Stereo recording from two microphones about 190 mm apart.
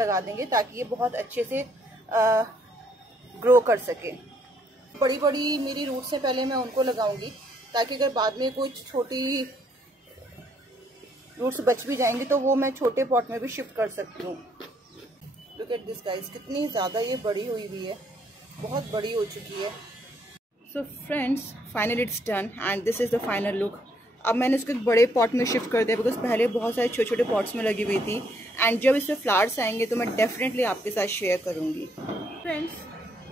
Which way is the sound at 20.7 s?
10° left (ahead or behind).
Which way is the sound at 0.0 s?
15° right (ahead or behind).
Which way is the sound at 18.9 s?
25° right (ahead or behind).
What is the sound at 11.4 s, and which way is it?
Speech, 15° right (ahead or behind).